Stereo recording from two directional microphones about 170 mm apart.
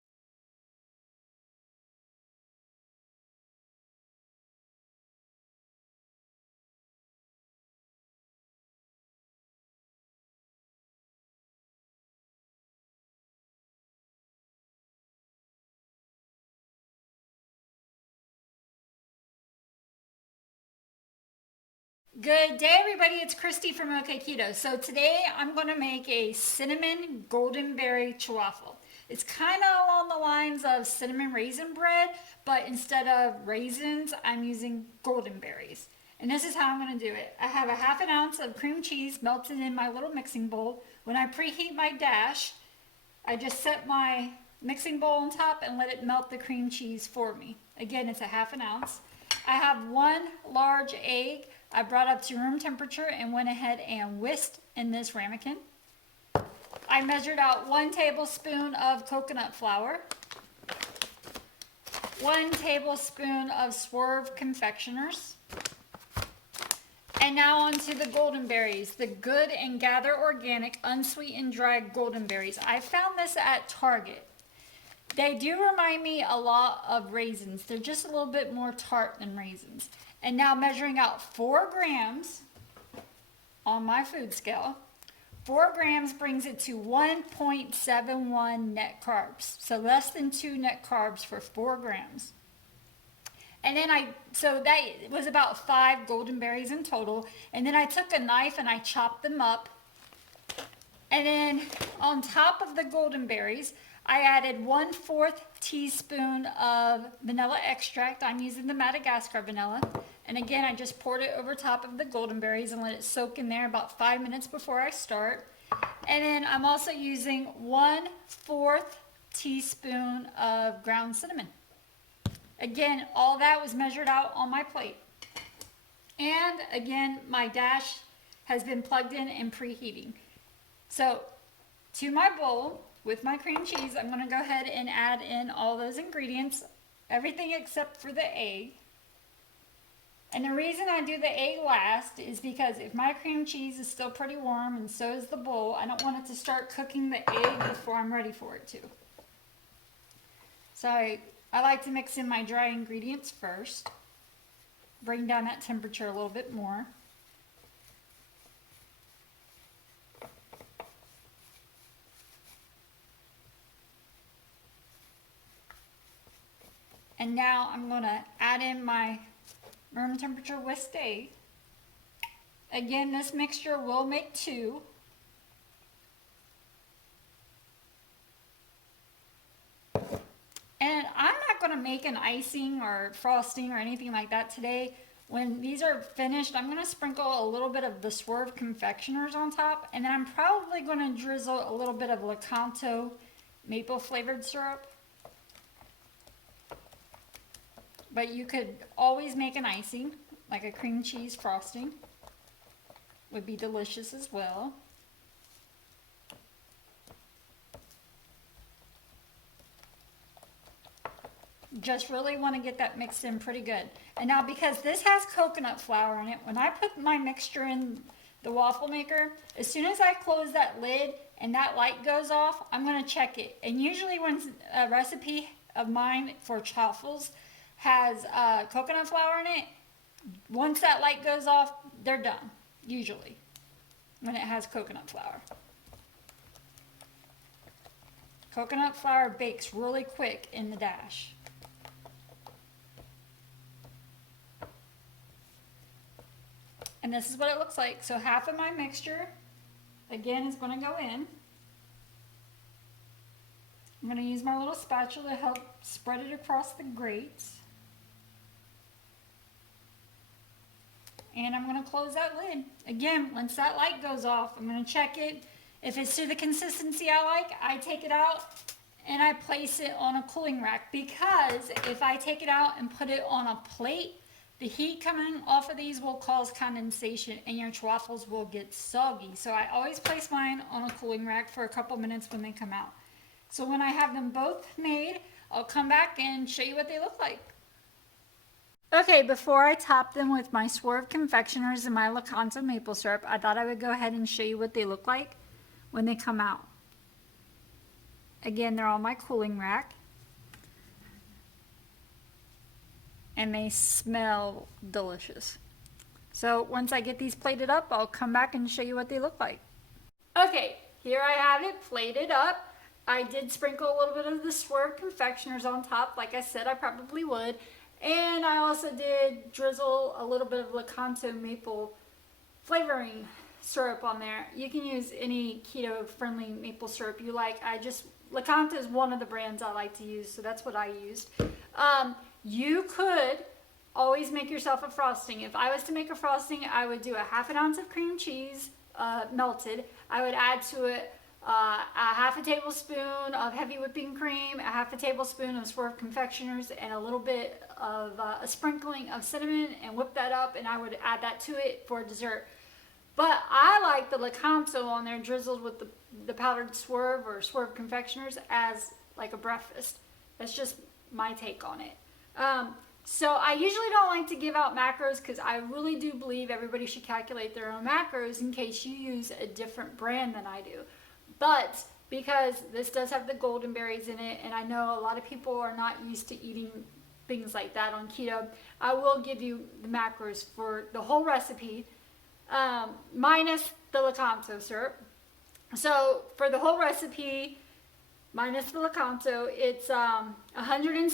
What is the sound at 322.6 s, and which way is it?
A woman's voice, 10° left (ahead or behind).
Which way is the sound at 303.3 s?
15° left (ahead or behind).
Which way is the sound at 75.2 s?
45° left (ahead or behind).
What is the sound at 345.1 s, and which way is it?
Speech, 10° left (ahead or behind).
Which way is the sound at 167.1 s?
55° left (ahead or behind).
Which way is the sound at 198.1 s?
50° left (ahead or behind).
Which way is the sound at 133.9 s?
55° left (ahead or behind).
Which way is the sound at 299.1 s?
10° left (ahead or behind).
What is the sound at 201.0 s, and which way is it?
A woman's voice, 50° left (ahead or behind).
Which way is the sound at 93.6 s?
60° left (ahead or behind).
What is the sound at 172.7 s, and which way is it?
A woman's voice, 50° left (ahead or behind).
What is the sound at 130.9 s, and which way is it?
A woman's voice, 50° left (ahead or behind).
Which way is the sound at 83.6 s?
50° left (ahead or behind).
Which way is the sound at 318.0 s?
15° left (ahead or behind).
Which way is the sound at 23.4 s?
50° left (ahead or behind).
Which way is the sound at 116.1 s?
55° left (ahead or behind).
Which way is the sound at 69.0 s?
60° left (ahead or behind).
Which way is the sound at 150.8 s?
55° left (ahead or behind).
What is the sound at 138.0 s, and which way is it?
A woman's voice, 50° left (ahead or behind).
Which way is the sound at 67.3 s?
50° left (ahead or behind).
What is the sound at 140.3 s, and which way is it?
A woman's voice, 45° left (ahead or behind).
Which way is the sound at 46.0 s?
55° left (ahead or behind).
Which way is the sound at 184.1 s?
50° left (ahead or behind).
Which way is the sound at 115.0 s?
50° left (ahead or behind).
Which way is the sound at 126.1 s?
55° left (ahead or behind).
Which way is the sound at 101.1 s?
50° left (ahead or behind).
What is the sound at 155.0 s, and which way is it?
A woman's voice, 50° left (ahead or behind).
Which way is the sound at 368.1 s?
5° left (ahead or behind).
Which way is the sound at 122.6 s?
55° left (ahead or behind).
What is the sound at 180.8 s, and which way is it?
A woman's voice, 55° left (ahead or behind).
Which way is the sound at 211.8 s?
50° left (ahead or behind).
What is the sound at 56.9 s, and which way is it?
A woman's voice, 50° left (ahead or behind).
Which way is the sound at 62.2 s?
55° left (ahead or behind).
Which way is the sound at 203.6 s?
50° left (ahead or behind).